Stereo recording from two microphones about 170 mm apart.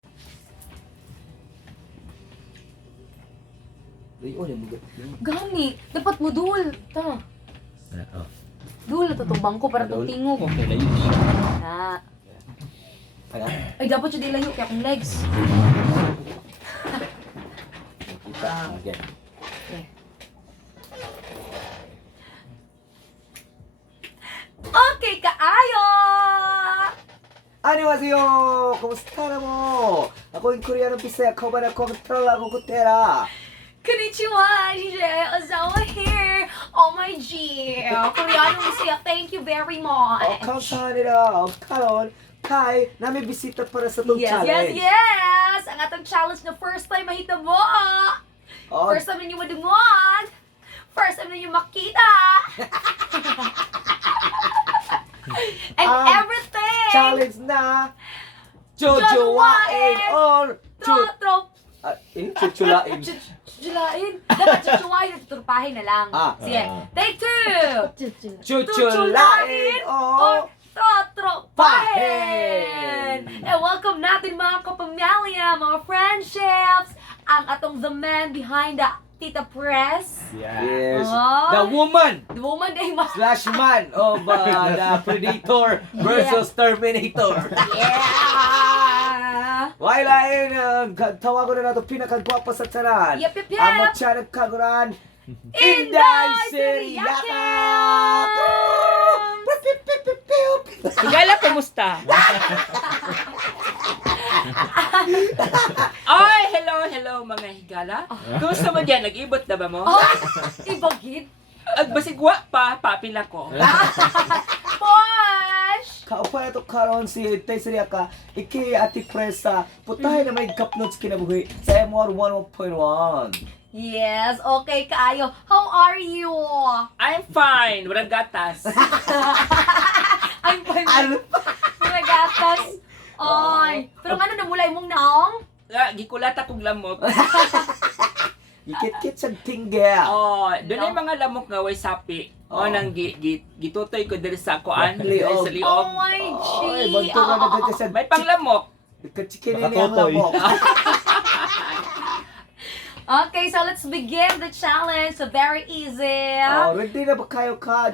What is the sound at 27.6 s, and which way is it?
Speech, 20° right (ahead or behind).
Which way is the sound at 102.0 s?
20° right (ahead or behind).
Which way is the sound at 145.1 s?
20° right (ahead or behind).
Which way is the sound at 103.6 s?
20° right (ahead or behind).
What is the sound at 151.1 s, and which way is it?
Snicker, 20° right (ahead or behind).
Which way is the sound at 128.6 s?
20° right (ahead or behind).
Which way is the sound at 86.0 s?
20° right (ahead or behind).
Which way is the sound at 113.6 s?
20° right (ahead or behind).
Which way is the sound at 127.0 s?
Centre (ahead or behind).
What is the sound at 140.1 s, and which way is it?
Speech, 5° right (ahead or behind).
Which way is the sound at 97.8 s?
10° left (ahead or behind).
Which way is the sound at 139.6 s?
20° right (ahead or behind).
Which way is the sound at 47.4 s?
10° left (ahead or behind).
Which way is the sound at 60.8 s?
5° left (ahead or behind).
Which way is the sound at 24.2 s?
10° left (ahead or behind).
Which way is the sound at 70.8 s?
10° left (ahead or behind).